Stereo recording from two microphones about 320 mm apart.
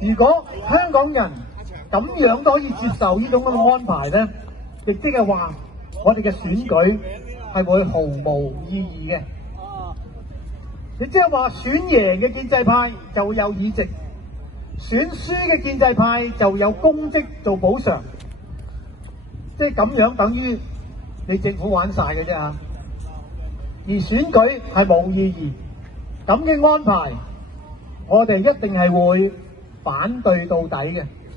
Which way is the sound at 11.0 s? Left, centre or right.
Centre.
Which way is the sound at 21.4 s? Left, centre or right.
Left.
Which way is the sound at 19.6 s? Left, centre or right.
Centre.